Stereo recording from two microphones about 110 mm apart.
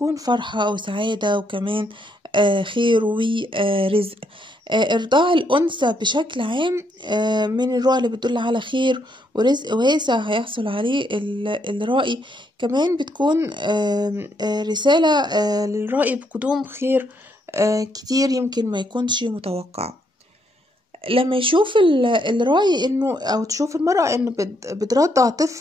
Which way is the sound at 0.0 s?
30° right (ahead or behind).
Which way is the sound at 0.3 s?
45° right (ahead or behind).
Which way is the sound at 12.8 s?
45° right (ahead or behind).